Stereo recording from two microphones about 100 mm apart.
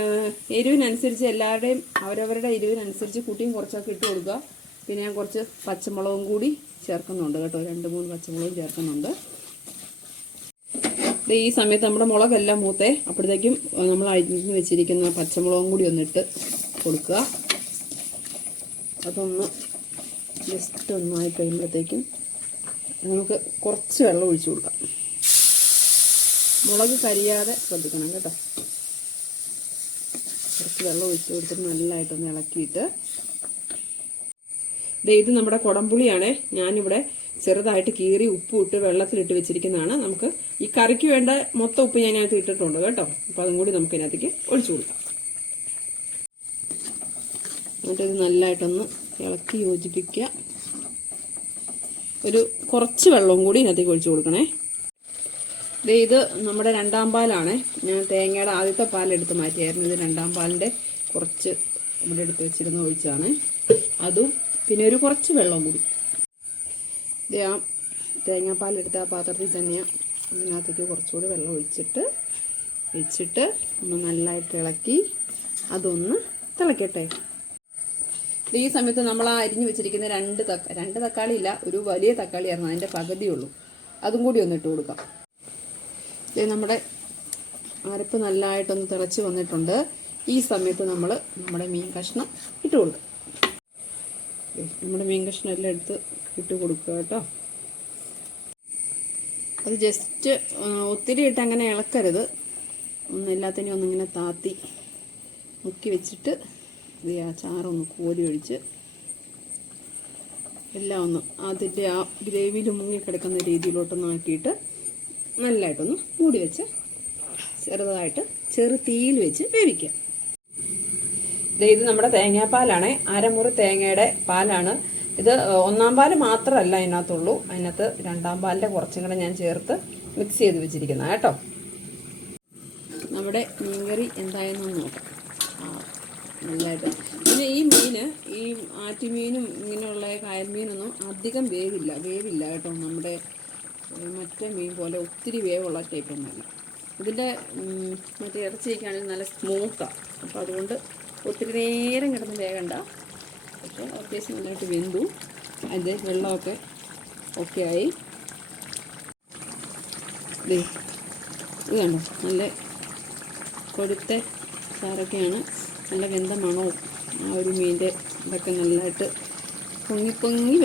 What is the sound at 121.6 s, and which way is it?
A woman's voice, 5° left (ahead or behind).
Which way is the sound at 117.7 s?
70° left (ahead or behind).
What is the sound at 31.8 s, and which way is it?
Speech, 55° left (ahead or behind).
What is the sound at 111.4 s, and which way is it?
Speech, 60° left (ahead or behind).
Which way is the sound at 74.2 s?
40° left (ahead or behind).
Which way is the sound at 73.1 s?
70° left (ahead or behind).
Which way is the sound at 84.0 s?
35° left (ahead or behind).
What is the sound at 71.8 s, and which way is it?
A woman's voice, 45° left (ahead or behind).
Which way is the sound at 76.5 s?
40° left (ahead or behind).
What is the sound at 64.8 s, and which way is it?
Speech, 65° left (ahead or behind).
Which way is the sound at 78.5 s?
40° left (ahead or behind).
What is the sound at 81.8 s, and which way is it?
Speech, 25° left (ahead or behind).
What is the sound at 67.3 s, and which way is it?
A man's voice, 40° left (ahead or behind).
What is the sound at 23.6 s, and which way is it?
Speech, 40° left (ahead or behind).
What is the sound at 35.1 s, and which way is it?
Speech, 90° left.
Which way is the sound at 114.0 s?
70° left (ahead or behind).